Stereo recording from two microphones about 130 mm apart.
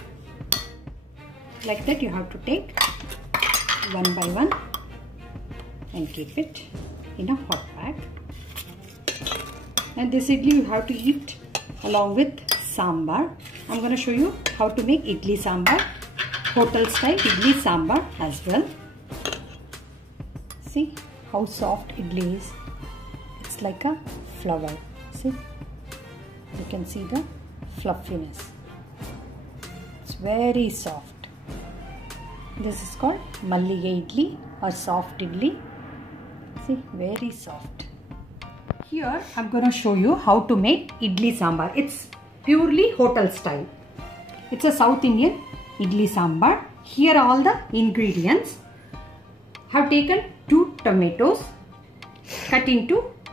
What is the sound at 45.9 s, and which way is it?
A woman's voice, 60° left (ahead or behind).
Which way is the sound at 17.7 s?
80° right.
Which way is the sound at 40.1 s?
25° left (ahead or behind).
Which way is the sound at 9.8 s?
80° right.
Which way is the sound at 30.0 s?
50° right (ahead or behind).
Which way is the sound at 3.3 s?
80° right.